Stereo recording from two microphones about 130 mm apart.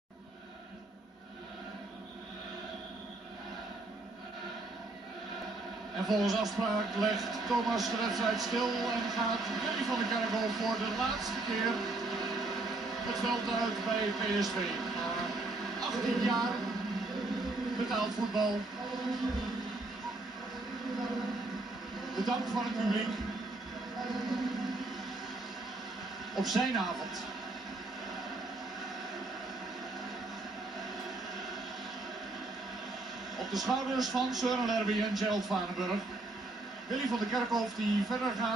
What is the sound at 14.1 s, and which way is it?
Speech, centre (ahead or behind).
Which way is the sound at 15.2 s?
Centre (ahead or behind).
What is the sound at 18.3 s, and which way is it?
Speech, centre (ahead or behind).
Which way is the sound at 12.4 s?
Centre (ahead or behind).